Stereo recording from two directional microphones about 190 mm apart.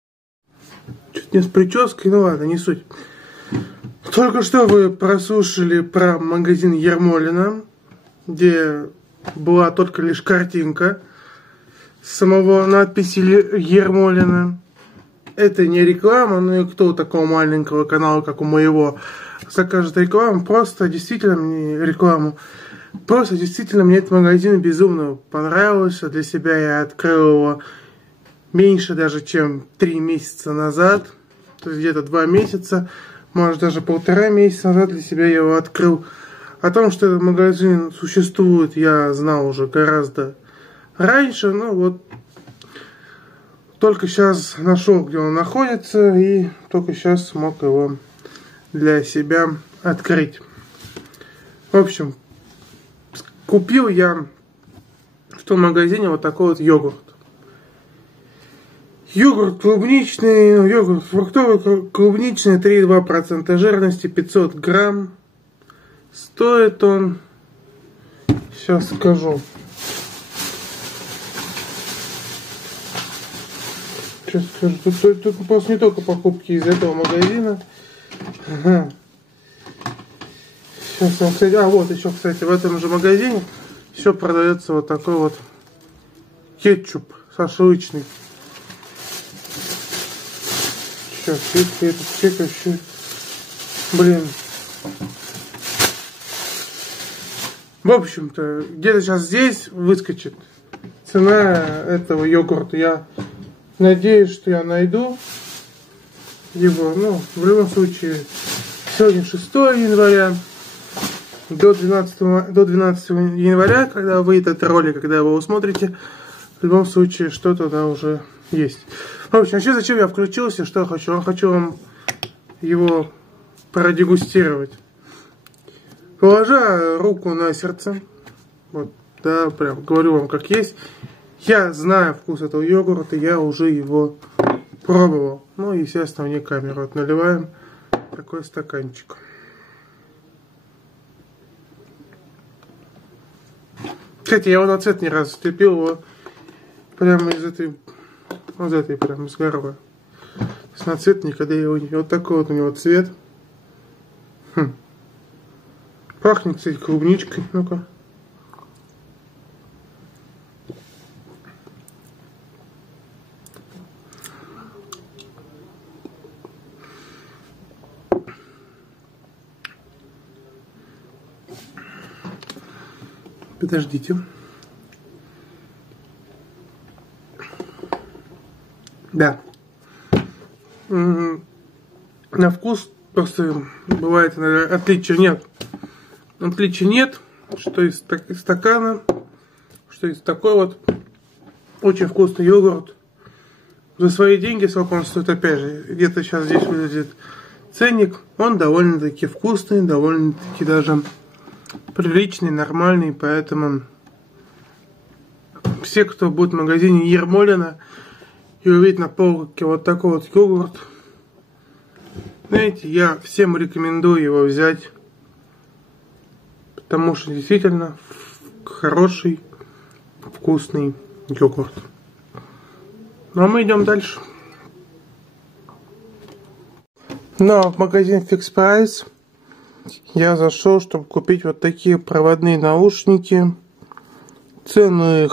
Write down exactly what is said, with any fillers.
Чуть не с прической, ну ладно, не суть. Только что вы прослушали про магазин Ермолино, где была только лишь картинка самого надписи Ермолино. Это не реклама, ну и кто у такого маленького канала, как у моего, закажет рекламу, просто действительно мне рекламу. Просто действительно мне этот магазин безумно понравился. Для себя я открыл его меньше даже, чем три месяца назад. То есть где-то два месяца, может даже полтора месяца назад для себя я его открыл. О том, что этот магазин существует, я знал уже гораздо раньше. Ну вот, только сейчас нашел, где он находится, и только сейчас смог его для себя открыть. В общем, купил я в том магазине вот такой вот йогурт. Йогурт клубничный, йогурт фруктовый, клубничный, три и два процента жирности, пятьсот грамм. Стоит он, сейчас скажу. Сейчас скажу, тут, тут, тут просто не только покупки из этого магазина. Ага. Сейчас, кстати, а вот еще, кстати, в этом же магазине еще продается вот такой вот кетчуп шашлычный. Сейчас, если этот чек еще, блин. В общем-то, где-то сейчас здесь выскочит цена этого йогурта. Я надеюсь, что я найду его. Ну, в любом случае, сегодня шестое января. До двенадцатого, до двенадцатого января, когда выйдет этот ролик, когда вы его смотрите, в любом случае, что-то да, уже есть. В общем, вообще зачем я включился, что я хочу? Я хочу вам его продегустировать. Положа руку на сердце, вот, да, прям говорю вам как есть, я знаю вкус этого йогурта, я уже его пробовал. Ну, естественно, вне камеры. Вот наливаем такой стаканчик. Кстати, я его на цвет не раз вцепил его прямо из этой, вот этой прямо из горы. На цвет никогда его не... Вот такой вот у него цвет. Хм. Пахнет, кстати, клубничкой. Ну-ка. Подождите. Да. На вкус просто бывает отличия нет. Отличия нет, что из стакана, что из такой вот очень вкусный йогурт. За свои деньги, сколько он стоит, опять же, где-то сейчас здесь выглядит ценник. Он довольно-таки вкусный, довольно-таки даже приличный, нормальный, поэтому все, кто будет в магазине Ермолино и увидит на полке вот такой вот йогурт, знаете, я всем рекомендую его взять, потому что действительно хороший, вкусный йогурт. Ну а мы идем дальше. Но в магазин Fix Price я зашел, чтобы купить вот такие проводные наушники. Цены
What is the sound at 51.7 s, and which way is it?
Speech, 5° right (ahead or behind).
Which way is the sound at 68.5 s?
5° left (ahead or behind).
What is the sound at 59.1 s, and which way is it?
Speech, 10° right (ahead or behind).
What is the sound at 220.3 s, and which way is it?
Speech, 5° left (ahead or behind).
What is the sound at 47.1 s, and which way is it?
Speech, centre (ahead or behind).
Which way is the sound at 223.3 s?
10° right (ahead or behind).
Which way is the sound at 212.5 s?
Centre (ahead or behind).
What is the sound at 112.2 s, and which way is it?
Speech, 10° left (ahead or behind).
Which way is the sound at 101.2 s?
10° left (ahead or behind).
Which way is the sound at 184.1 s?
5° right (ahead or behind).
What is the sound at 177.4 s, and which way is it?
Cat, 10° right (ahead or behind).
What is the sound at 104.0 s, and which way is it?
Speech, 20° left (ahead or behind).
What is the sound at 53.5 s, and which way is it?
Speech, 15° right (ahead or behind).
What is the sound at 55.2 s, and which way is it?
Speech, 5° right (ahead or behind).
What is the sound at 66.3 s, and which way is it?
Speech, 5° right (ahead or behind).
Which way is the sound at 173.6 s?
15° right (ahead or behind).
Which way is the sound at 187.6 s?
10° right (ahead or behind).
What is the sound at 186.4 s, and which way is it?
Speech, 5° left (ahead or behind).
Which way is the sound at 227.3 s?
15° right (ahead or behind).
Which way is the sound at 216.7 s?
10° left (ahead or behind).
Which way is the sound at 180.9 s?
Centre (ahead or behind).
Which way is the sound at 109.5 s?
20° left (ahead or behind).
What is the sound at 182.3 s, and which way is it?
Speech, centre (ahead or behind).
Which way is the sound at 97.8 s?
5° right (ahead or behind).